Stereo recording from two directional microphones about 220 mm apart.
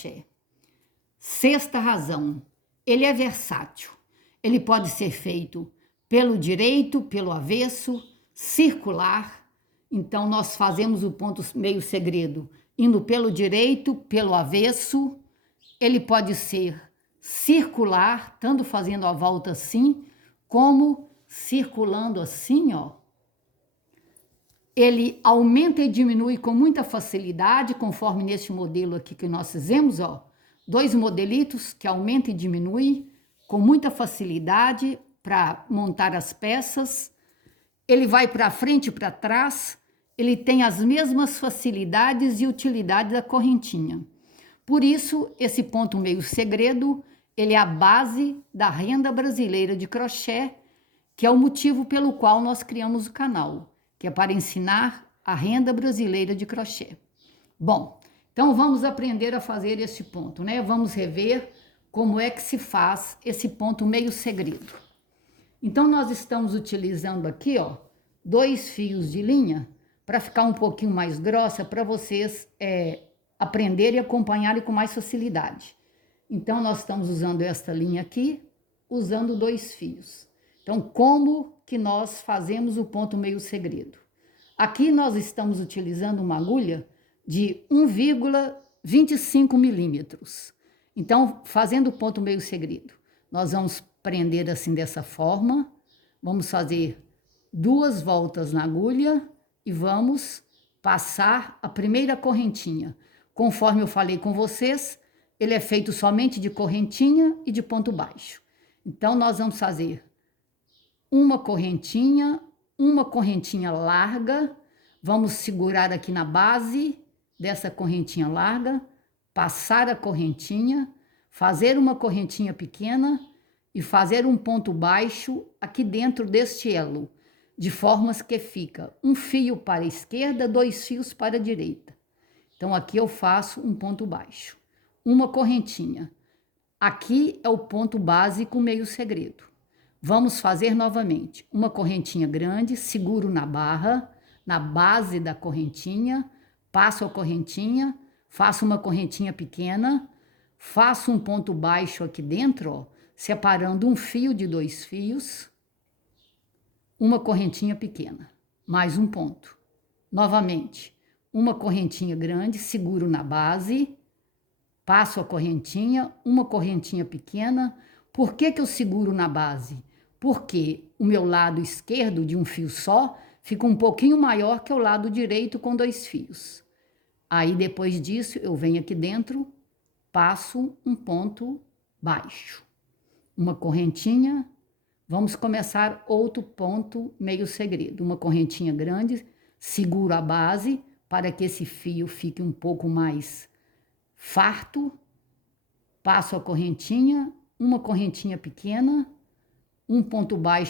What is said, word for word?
Sexta razão, ele é versátil. Ele pode ser feito pelo direito, pelo avesso, circular. Então, nós fazemos o ponto meio segredo indo pelo direito, pelo avesso. Ele pode ser circular, tanto fazendo a volta assim, como circulando assim, ó. Ele aumenta e diminui com muita facilidade, conforme neste modelo aqui que nós fizemos, ó. Dois modelitos que aumenta e diminui com muita facilidade para montar as peças. Ele vai para frente e para trás. Ele tem as mesmas facilidades e utilidade da correntinha. Por isso, esse ponto meio segredo, ele é a base da renda brasileira de crochê, que é o motivo pelo qual nós criamos o canal, que é para ensinar a renda brasileira de crochê. Bom, então vamos aprender a fazer esse ponto, né? Vamos rever como é que se faz esse ponto meio segredo. Então, nós estamos utilizando aqui, ó, dois fios de linha, para ficar um pouquinho mais grossa, para vocês é, aprenderem e acompanharem com mais facilidade. Então, nós estamos usando esta linha aqui, usando dois fios. Então, como que nós fazemos o ponto meio segredo? Aqui nós estamos utilizando uma agulha de um vírgula vinte e cinco milímetros. Então, fazendo o ponto meio segredo, nós vamos prender assim dessa forma, vamos fazer duas voltas na agulha e vamos passar a primeira correntinha. Conforme eu falei com vocês, ele é feito somente de correntinha e de ponto baixo. Então, nós vamos fazer uma correntinha, uma correntinha larga, vamos segurar aqui na base dessa correntinha larga, passar a correntinha, fazer uma correntinha pequena e fazer um ponto baixo aqui dentro deste elo, de formas que fica um fio para a esquerda, dois fios para a direita. Então, aqui eu faço um ponto baixo, uma correntinha. Aqui é o ponto básico meio segredo. Vamos fazer novamente uma correntinha grande, seguro na barra, na base da correntinha, passo a correntinha, faço uma correntinha pequena, faço um ponto baixo aqui dentro, ó, separando um fio de dois fios, uma correntinha pequena, mais um ponto. Novamente, uma correntinha grande, seguro na base, passo a correntinha, uma correntinha pequena. Por que que eu seguro na base? Porque o meu lado esquerdo de um fio só fica um pouquinho maior que o lado direito com dois fios. Aí, depois disso, eu venho aqui dentro, passo um ponto baixo. Uma correntinha, vamos começar outro ponto meio segredo. Uma correntinha grande, seguro a base para que esse fio fique um pouco mais farto. Passo a correntinha, uma correntinha pequena, um ponto baixo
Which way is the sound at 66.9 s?
40° left (ahead or behind).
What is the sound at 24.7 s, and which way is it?
A woman's voice, 40° left (ahead or behind).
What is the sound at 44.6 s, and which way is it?
A woman's voice, 40° left (ahead or behind).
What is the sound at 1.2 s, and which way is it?
A woman's voice, 35° left (ahead or behind).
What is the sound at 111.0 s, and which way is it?
A woman's voice, 45° left (ahead or behind).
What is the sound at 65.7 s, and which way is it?
A woman's voice, 50° left (ahead or behind).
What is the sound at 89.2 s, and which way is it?
Speech, 45° left (ahead or behind).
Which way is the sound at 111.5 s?
45° left (ahead or behind).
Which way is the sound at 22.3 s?
35° left (ahead or behind).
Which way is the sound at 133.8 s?
45° left (ahead or behind).